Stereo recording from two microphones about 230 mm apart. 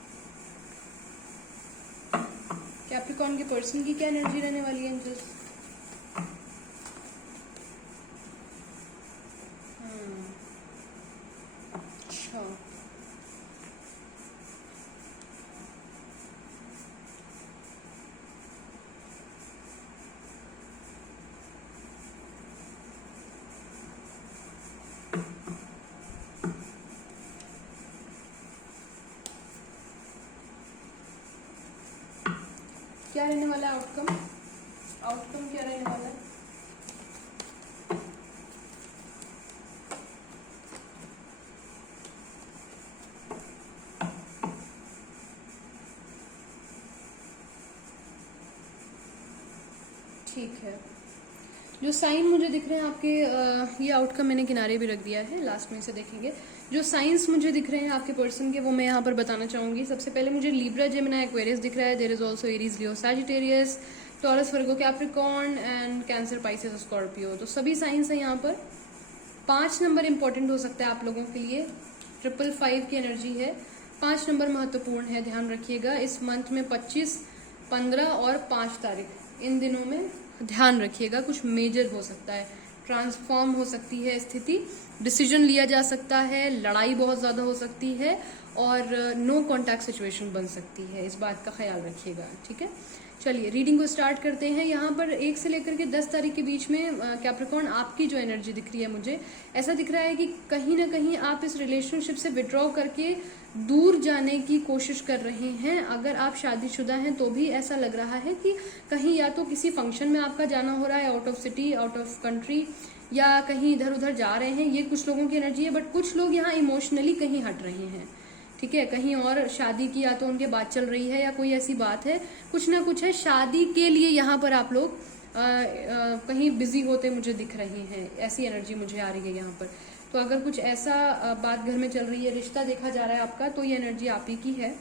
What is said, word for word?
Capricorn के person की क्या एनर्जी रहने वाली है एंजल्स? अच्छा, क्या रहने वाला है आउटकम? आउटकम क्या रहने वाला है? ठीक है, जो साइन मुझे दिख रहे हैं आपके, आ, ये आउटकम मैंने किनारे भी रख दिया है, लास्ट में इसे देखेंगे। जो साइंस मुझे दिख रहे हैं आपके पर्सन के, वो मैं यहाँ पर बताना चाहूँगी। सबसे पहले मुझे लिब्रा, जेमिनी, एक्वेरियस दिख रहा है। There is also Aries, Leo, Sagittarius, taurus, Virgo, Capricorn and cancer, Pisces, Scorpio. तो सभी साइंस है यहाँ पर। पाँच नंबर इंपॉर्टेंट हो सकता है आप लोगों के लिए। ट्रिपल फाइव की एनर्जी है, पाँच नंबर महत्वपूर्ण है, ध्यान रखिएगा। इस मंथ में पच्चीस, पंद्रह और पाँच तारीख, इन दिनों में ध्यान रखिएगा। कुछ मेजर हो सकता है, ट्रांसफॉर्म हो सकती है स्थिति, डिसीजन लिया जा सकता है, लड़ाई बहुत ज़्यादा हो सकती है और नो कॉन्टैक्ट सिचुएशन बन सकती है। इस बात का ख्याल रखिएगा, ठीक है। चलिए रीडिंग को स्टार्ट करते हैं। यहाँ पर एक से लेकर के दस तारीख के बीच में कैप्रिकॉर्न, आपकी जो एनर्जी दिख रही है मुझे, ऐसा दिख रहा है कि कहीं ना कहीं आप इस रिलेशनशिप से विड्रॉ करके दूर जाने की कोशिश कर रहे हैं। अगर आप शादीशुदा हैं तो भी ऐसा लग रहा है कि कहीं या तो किसी फंक्शन में आपका जाना हो रहा है, out of city, out of country, या कहीं इधर उधर जा रहे हैं। ये कुछ लोगों की एनर्जी है, बट कुछ लोग यहाँ इमोशनली कहीं हट रहे हैं, ठीक है। कहीं और शादी की या तो उनके बात चल रही है या कोई ऐसी बात है, कुछ ना कुछ है। शादी के लिए यहाँ पर आप लोग आ, आ, कहीं बिजी होते मुझे दिख रहे हैं, ऐसी एनर्जी मुझे आ रही है यहाँ पर। तो अगर कुछ ऐसा बात घर में चल रही है, रिश्ता देखा जा रहा है आपका, तो ये एनर्जी आप ही की है।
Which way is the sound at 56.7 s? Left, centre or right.
Right.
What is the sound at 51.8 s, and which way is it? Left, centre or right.
A woman's voice, right.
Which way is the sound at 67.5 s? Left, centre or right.
Right.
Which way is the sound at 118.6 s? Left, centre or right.
Right.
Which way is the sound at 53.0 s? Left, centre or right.
Right.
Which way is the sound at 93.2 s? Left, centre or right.
Right.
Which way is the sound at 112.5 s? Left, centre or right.
Right.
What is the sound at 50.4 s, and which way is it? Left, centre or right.
A woman's voice, right.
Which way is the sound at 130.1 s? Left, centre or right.
Right.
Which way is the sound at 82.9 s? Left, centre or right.
Right.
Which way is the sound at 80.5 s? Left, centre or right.
Right.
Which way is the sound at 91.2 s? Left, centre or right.
Right.